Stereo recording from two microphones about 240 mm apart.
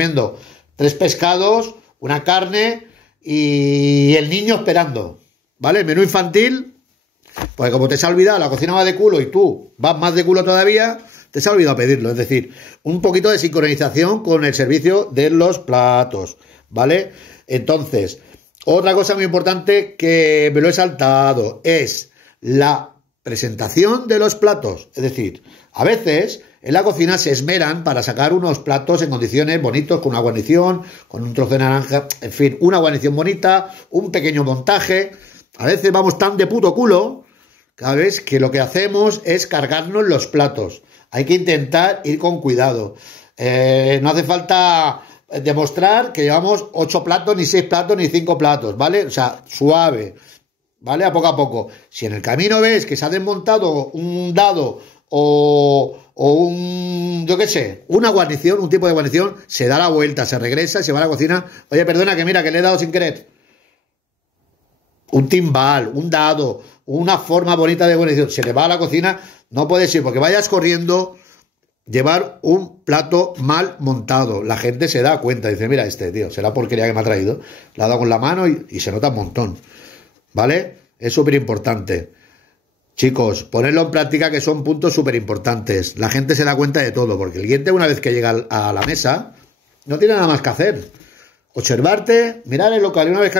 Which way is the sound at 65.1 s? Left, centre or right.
Centre.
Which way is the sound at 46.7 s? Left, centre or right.
Centre.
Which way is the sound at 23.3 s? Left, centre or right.
Centre.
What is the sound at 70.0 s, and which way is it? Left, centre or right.
Speech, centre.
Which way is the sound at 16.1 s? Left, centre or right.
Centre.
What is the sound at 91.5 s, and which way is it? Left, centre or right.
Speech, centre.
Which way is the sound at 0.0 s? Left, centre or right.
Centre.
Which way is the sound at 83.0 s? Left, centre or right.
Centre.